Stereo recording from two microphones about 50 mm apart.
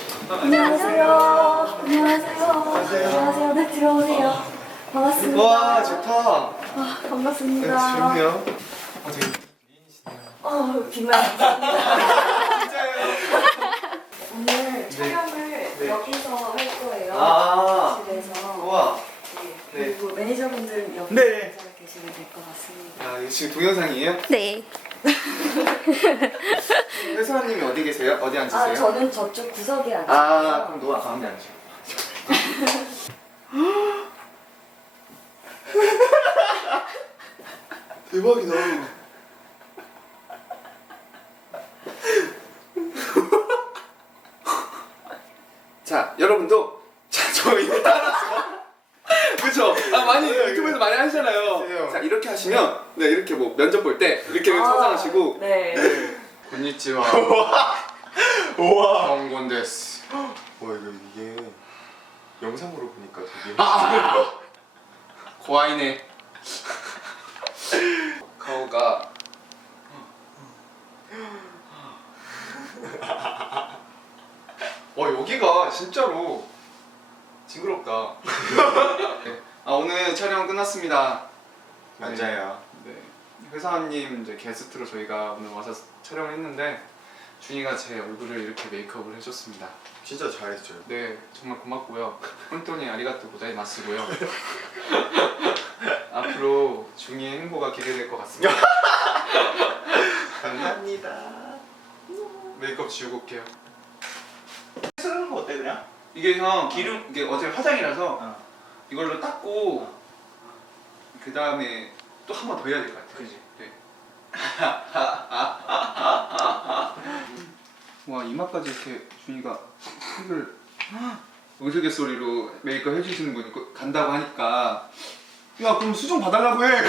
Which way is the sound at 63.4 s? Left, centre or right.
Centre.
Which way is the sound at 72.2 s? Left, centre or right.
Centre.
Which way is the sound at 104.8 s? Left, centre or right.
Centre.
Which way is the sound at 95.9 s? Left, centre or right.
Centre.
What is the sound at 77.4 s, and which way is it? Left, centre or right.
Speech, centre.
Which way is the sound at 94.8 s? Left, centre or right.
Centre.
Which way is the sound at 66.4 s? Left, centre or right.
Centre.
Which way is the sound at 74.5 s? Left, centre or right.
Centre.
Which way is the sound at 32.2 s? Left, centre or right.
Centre.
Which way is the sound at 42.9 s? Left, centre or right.
Centre.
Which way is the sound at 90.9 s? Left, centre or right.
Centre.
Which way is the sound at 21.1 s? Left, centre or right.
Centre.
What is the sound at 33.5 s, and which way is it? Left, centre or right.
Gasp, centre.